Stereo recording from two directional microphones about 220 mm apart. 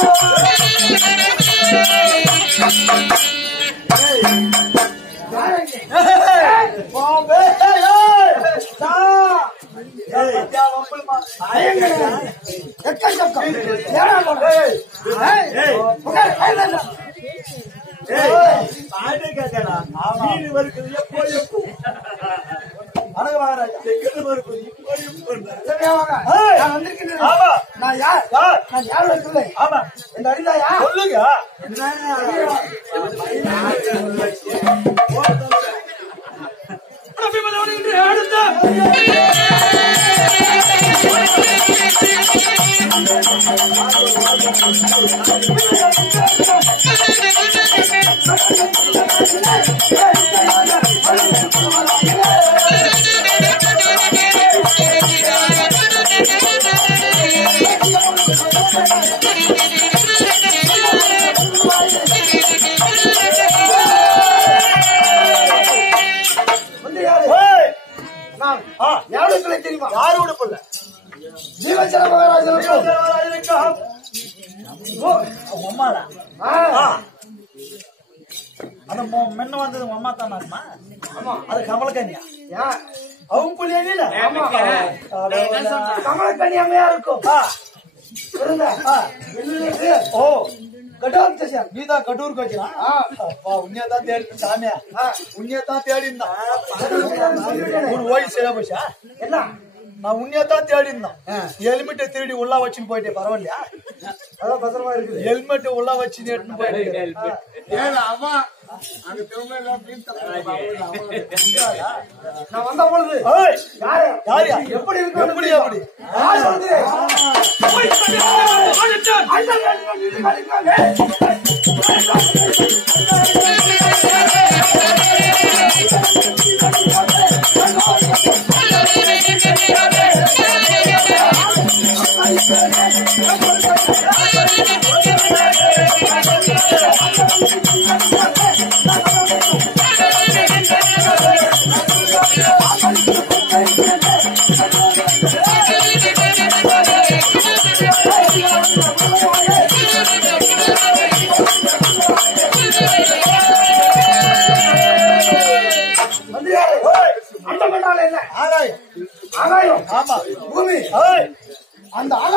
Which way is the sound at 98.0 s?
Centre (ahead or behind).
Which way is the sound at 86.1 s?
10° right (ahead or behind).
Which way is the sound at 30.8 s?
Centre (ahead or behind).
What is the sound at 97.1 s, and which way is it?
A man's voice, 10° right (ahead or behind).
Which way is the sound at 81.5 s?
10° left (ahead or behind).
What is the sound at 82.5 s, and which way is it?
A man's voice, 5° right (ahead or behind).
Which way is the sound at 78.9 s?
10° left (ahead or behind).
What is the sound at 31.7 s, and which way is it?
Music, 10° right (ahead or behind).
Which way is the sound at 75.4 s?
10° left (ahead or behind).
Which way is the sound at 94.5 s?
5° left (ahead or behind).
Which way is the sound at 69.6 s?
Centre (ahead or behind).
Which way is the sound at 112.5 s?
5° right (ahead or behind).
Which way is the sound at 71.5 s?
20° left (ahead or behind).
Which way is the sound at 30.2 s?
15° left (ahead or behind).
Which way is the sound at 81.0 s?
10° right (ahead or behind).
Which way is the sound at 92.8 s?
20° left (ahead or behind).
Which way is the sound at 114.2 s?
Centre (ahead or behind).